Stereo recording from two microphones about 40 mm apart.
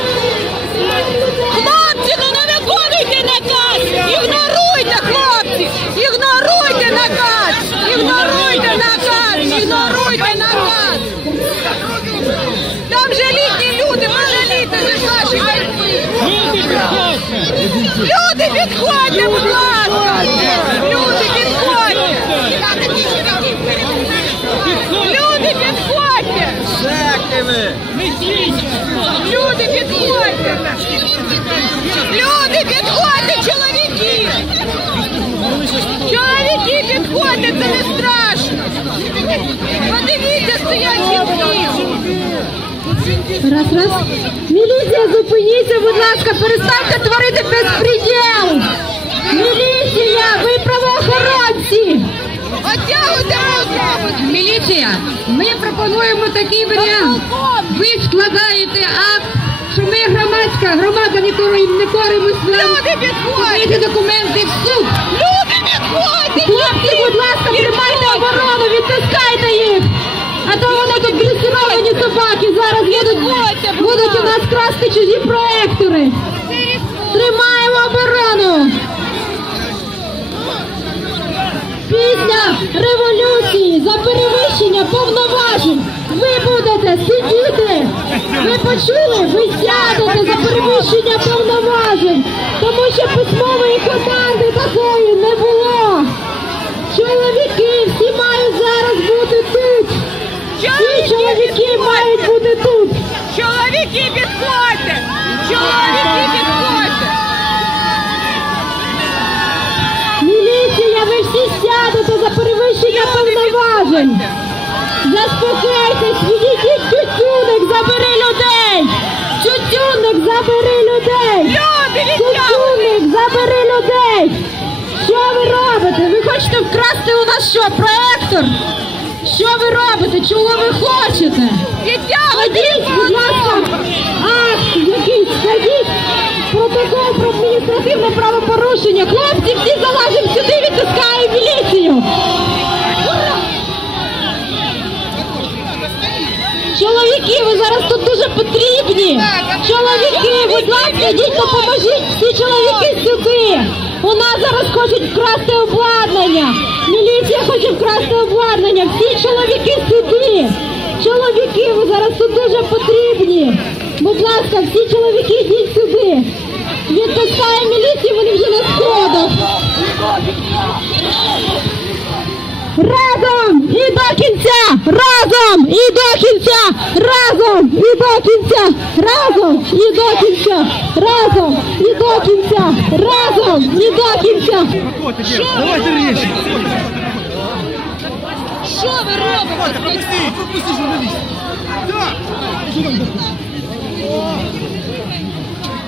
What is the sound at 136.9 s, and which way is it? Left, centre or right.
Music, right.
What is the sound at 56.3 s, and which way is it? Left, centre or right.
A man's voice, left.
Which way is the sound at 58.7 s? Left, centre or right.
Centre.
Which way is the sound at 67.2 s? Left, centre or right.
Centre.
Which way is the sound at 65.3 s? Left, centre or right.
Centre.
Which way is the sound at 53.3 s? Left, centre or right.
Centre.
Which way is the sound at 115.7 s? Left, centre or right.
Centre.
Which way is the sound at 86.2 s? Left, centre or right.
Centre.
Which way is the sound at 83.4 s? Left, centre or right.
Right.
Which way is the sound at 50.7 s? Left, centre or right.
Left.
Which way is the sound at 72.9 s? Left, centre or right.
Centre.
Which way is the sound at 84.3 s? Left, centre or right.
Right.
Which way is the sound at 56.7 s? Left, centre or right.
Left.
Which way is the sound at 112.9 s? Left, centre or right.
Centre.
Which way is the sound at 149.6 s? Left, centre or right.
Centre.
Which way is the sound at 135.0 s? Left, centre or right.
Centre.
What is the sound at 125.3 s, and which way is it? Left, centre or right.
Speech, centre.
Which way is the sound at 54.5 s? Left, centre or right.
Left.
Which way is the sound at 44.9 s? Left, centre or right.
Centre.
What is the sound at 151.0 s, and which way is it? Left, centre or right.
Speech, centre.